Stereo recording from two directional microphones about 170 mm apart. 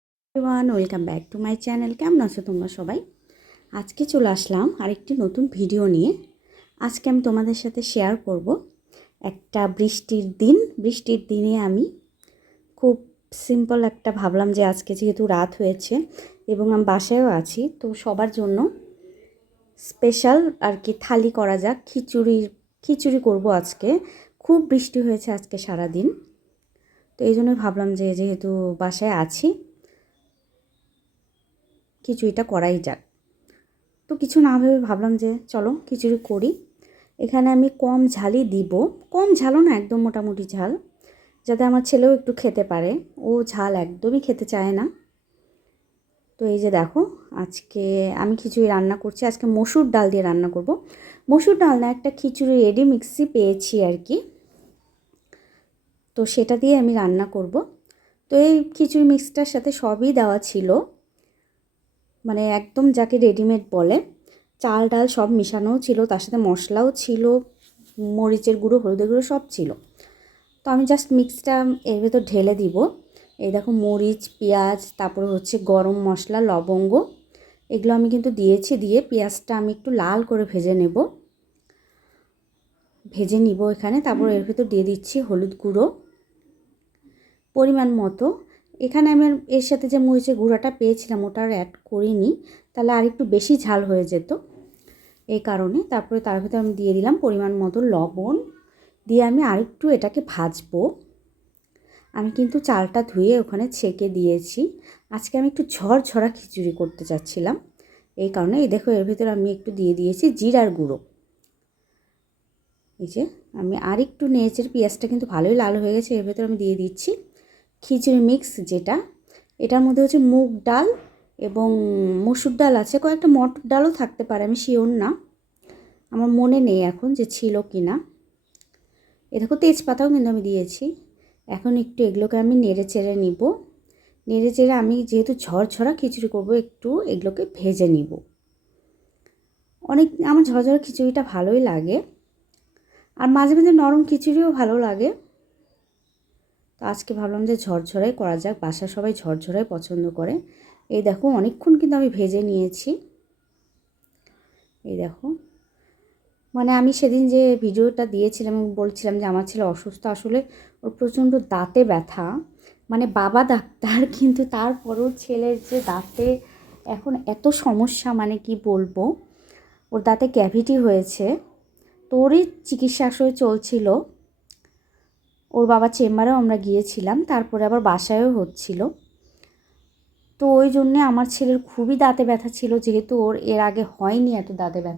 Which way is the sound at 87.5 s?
15° right (ahead or behind).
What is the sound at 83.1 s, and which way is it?
Speech, 20° right (ahead or behind).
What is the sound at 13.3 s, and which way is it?
A woman's voice, 20° right (ahead or behind).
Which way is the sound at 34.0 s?
15° right (ahead or behind).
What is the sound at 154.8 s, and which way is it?
Speech, 20° right (ahead or behind).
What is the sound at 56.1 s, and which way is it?
Speech, 20° right (ahead or behind).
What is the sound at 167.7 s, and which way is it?
A woman's voice, 10° right (ahead or behind).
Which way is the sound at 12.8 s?
20° right (ahead or behind).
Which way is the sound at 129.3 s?
20° right (ahead or behind).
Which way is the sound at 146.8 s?
20° right (ahead or behind).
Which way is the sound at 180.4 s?
15° right (ahead or behind).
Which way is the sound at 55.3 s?
20° right (ahead or behind).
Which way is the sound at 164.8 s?
10° right (ahead or behind).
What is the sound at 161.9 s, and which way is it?
Speech, 20° right (ahead or behind).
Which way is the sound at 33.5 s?
15° right (ahead or behind).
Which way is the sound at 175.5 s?
15° right (ahead or behind).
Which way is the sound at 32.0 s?
20° right (ahead or behind).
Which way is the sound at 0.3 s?
15° right (ahead or behind).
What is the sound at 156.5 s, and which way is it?
A woman's voice, 20° right (ahead or behind).